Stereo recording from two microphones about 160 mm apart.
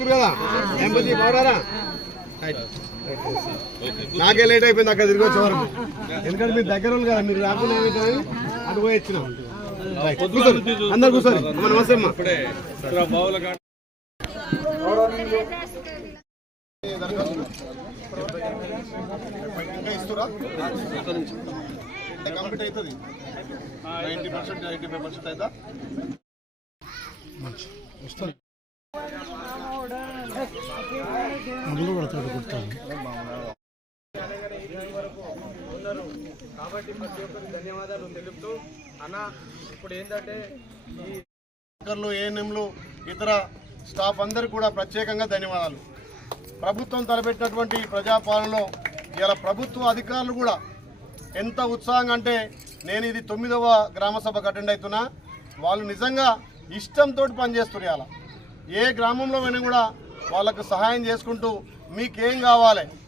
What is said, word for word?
నాకే లేట్ అయిపోయింది అక్కడ తిరిగి వచ్చే వరకు, ఎందుకంటే మీరు దగ్గర వాళ్ళు కదా, మీరు రాకుండా ఏమైతే అటు పోయి వచ్చినాం. అందరు కూర్చోండి. నమస్తే అమ్మా. ఇస్తురా కంప్లీట్ అవుతుంది, ninety percent eighty five percent అవుతా వస్తుంది. అందులో పడతాడు కుట్టాను కాబట్టి ప్రతి ఒక్కరికి ధన్యవాదాలు తెలుపుతూ, అన్న ఇప్పుడు ఏంటంటే ఈ వర్కర్లు, ఏఎన్ఎంలు, ఇతర స్టాఫ్ అందరికీ కూడా ప్రత్యేకంగా ధన్యవాదాలు. ప్రభుత్వం తలపెట్టినటువంటి ప్రజాపాలనలో ఇలా ప్రభుత్వ అధికారులు కూడా ఎంత ఉత్సాహంగా అంటే, నేను ఇది తొమ్మిదవ గ్రామ సభకు అటెండ్ అవుతున్నా, వాళ్ళు నిజంగా ఇష్టంతో పనిచేస్తున్నారు. ఇలా ఏ గ్రామంలో అయినా కూడా వాళ్ళకు సహాయం చేసుకుంటూ మీకేం కావాలి,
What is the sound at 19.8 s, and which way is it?
Chatter, 15° left (ahead or behind).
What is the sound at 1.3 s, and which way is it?
Speech, 85° left.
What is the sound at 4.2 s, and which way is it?
Speech, 90° left.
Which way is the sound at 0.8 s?
65° left (ahead or behind).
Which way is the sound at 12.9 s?
90° left.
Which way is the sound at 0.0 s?
45° left (ahead or behind).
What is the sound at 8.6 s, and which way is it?
A man's voice, 40° left (ahead or behind).